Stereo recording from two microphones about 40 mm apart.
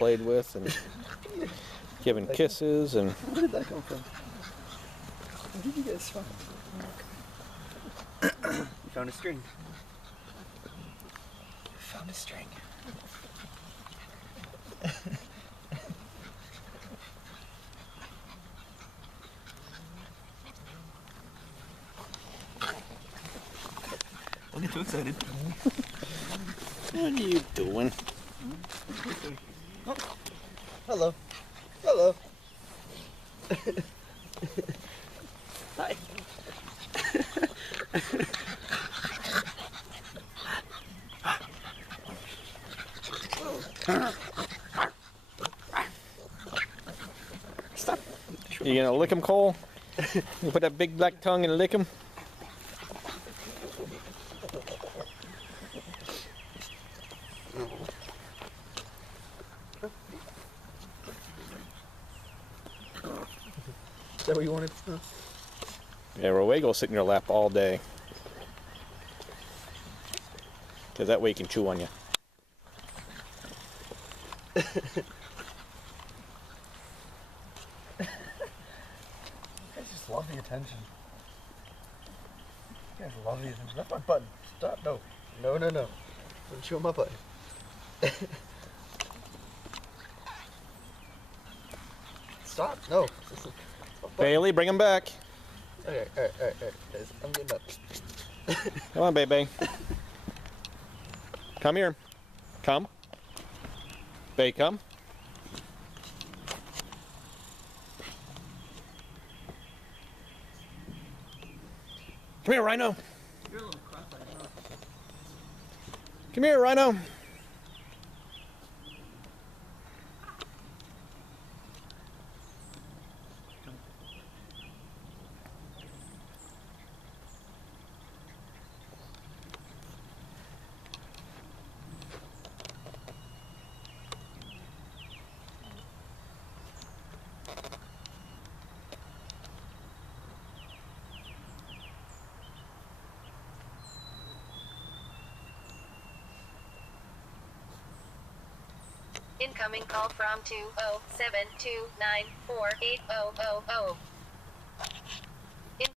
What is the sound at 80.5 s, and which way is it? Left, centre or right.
Speech, centre.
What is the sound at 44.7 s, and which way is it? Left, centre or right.
Dog, centre.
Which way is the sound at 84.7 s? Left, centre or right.
Centre.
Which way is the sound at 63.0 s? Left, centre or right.
Right.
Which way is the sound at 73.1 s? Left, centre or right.
Centre.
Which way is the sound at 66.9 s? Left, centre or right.
Centre.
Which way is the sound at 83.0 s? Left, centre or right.
Left.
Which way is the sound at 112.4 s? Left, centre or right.
Centre.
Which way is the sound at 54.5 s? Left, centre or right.
Centre.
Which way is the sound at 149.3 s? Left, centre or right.
Centre.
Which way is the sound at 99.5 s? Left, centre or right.
Centre.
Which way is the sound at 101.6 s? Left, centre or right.
Centre.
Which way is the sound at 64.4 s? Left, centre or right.
Centre.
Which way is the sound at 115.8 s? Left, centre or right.
Centre.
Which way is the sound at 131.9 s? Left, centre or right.
Centre.